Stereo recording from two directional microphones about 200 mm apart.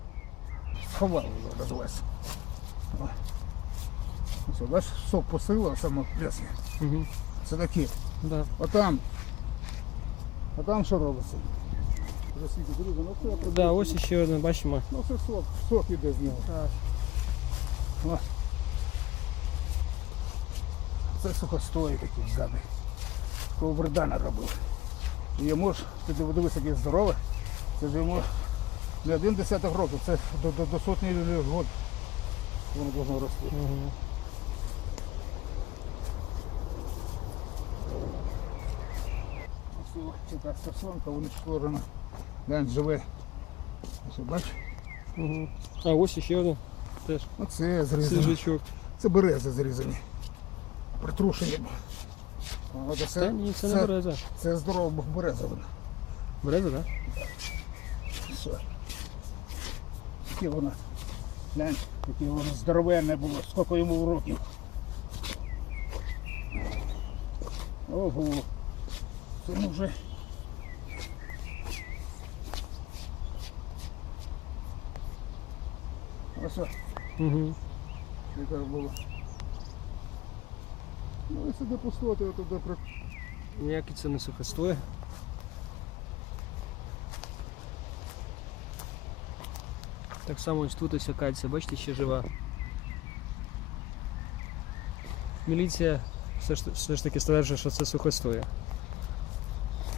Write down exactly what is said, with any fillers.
Сховали зараз лес. Ось, бачиш, сок посилив саме лесні. Угу. Це такі. Да. А там, а там що робиться? Так, да, ось ще один, бачимо. Ну це сок, сок іде з нього. Так. О. Це сухостої такі гади. Такого вреда наробив. І йому ж, ти дивися, яке здорове, це ж йому не один десяток років, це до, до, до сотні років воно повинно рости. Угу. Ось ця сосонка уничтожена. Глянь, живе. Ось, бачиш? Угу. А ось ще один теж. Оце зрізаний. Це берези зрізані. Притрушені. Це, це не це, береза. Це здорова береза. Береза, так? Все. Яке воно, глянь, яке воно здоровенне було, скільки йому років. Ого. Це ну вже. Ось ось. Угу. Яке було. Ну і сюди пустоти, туди при... Ніякі це не сухостої. Так само ось тут ось акація, бачите, ще жива. Міліція все ж, все ж таки стверджує, що це сухостої.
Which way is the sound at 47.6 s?
5° right (ahead or behind).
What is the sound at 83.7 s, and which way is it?
Speech, 5° left (ahead or behind).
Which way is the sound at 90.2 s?
5° left (ahead or behind).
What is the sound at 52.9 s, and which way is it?
Speech, 25° left (ahead or behind).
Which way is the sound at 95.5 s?
5° left (ahead or behind).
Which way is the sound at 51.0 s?
30° left (ahead or behind).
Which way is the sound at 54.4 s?
25° left (ahead or behind).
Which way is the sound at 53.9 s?
5° left (ahead or behind).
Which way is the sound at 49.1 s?
20° left (ahead or behind).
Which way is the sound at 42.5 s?
Centre (ahead or behind).